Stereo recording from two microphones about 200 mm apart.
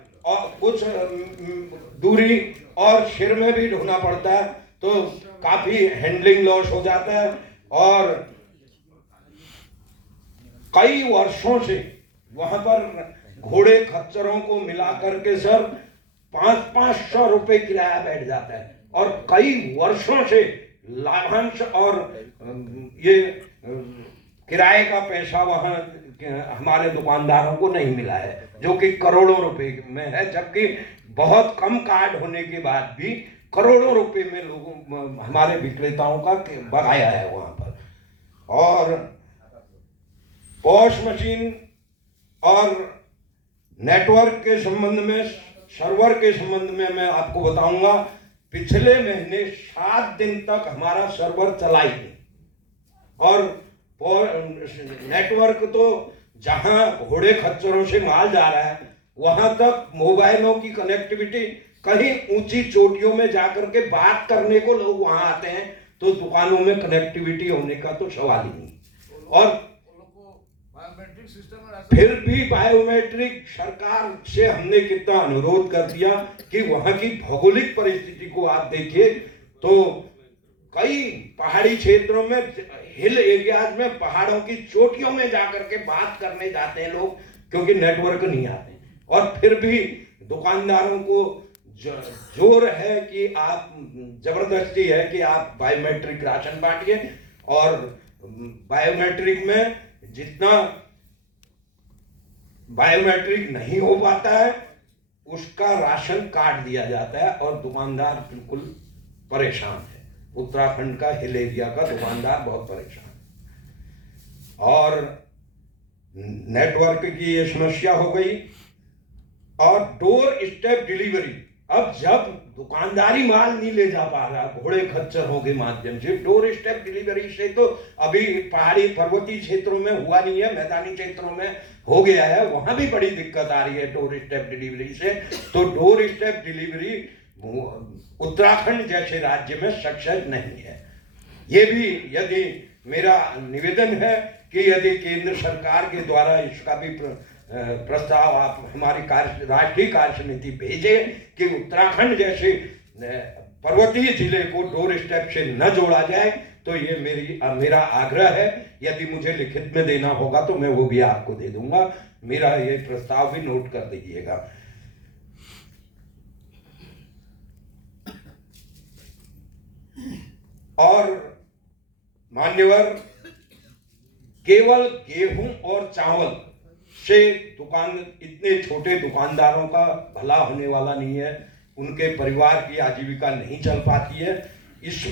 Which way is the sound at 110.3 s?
45° left (ahead or behind).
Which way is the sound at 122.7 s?
45° left (ahead or behind).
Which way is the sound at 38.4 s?
40° left (ahead or behind).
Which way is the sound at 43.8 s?
45° left (ahead or behind).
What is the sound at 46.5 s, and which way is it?
A man's voice, 40° left (ahead or behind).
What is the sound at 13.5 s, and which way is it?
A man's voice, 40° left (ahead or behind).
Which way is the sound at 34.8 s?
40° left (ahead or behind).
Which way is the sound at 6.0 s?
40° left (ahead or behind).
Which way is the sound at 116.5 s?
45° left (ahead or behind).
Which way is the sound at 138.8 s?
45° left (ahead or behind).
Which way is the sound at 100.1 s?
45° left (ahead or behind).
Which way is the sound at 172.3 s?
45° left (ahead or behind).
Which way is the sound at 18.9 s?
45° left (ahead or behind).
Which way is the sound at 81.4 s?
45° left (ahead or behind).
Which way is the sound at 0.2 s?
40° left (ahead or behind).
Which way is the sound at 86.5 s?
40° left (ahead or behind).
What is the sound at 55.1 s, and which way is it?
A man's voice, 40° left (ahead or behind).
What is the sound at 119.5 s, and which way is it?
A man's voice, 45° left (ahead or behind).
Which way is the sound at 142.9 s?
45° left (ahead or behind).